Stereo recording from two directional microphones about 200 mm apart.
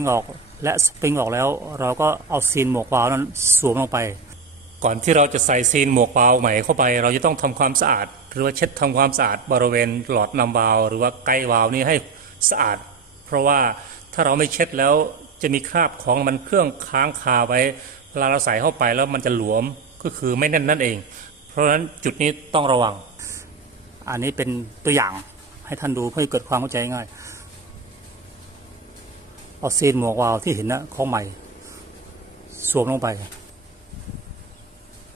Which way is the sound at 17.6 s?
45° right (ahead or behind).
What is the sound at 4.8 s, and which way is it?
A man's voice, 35° right (ahead or behind).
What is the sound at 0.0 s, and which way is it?
Speech, 15° right (ahead or behind).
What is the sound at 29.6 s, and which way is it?
Speech, 15° right (ahead or behind).